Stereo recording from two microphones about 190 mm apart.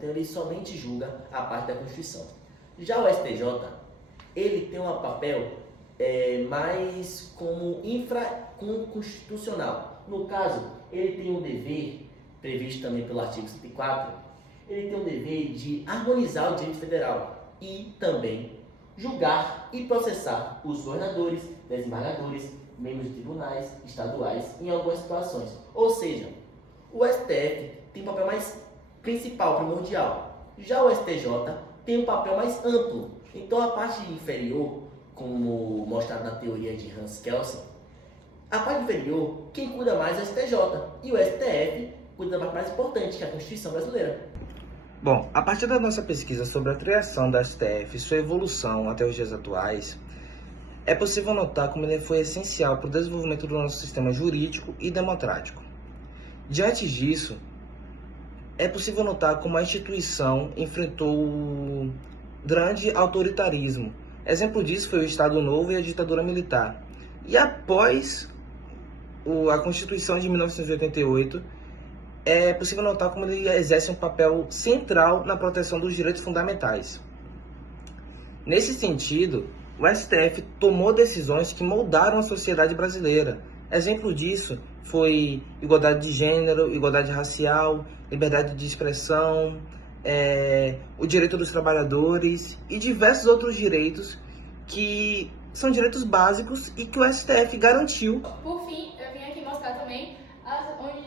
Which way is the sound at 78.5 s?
15° left (ahead or behind).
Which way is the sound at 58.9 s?
15° left (ahead or behind).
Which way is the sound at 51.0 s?
15° left (ahead or behind).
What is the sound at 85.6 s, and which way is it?
A man's voice, 15° left (ahead or behind).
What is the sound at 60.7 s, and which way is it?
A man's voice, 15° left (ahead or behind).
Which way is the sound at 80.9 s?
15° left (ahead or behind).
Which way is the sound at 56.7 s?
20° left (ahead or behind).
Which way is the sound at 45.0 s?
15° left (ahead or behind).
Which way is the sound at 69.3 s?
15° left (ahead or behind).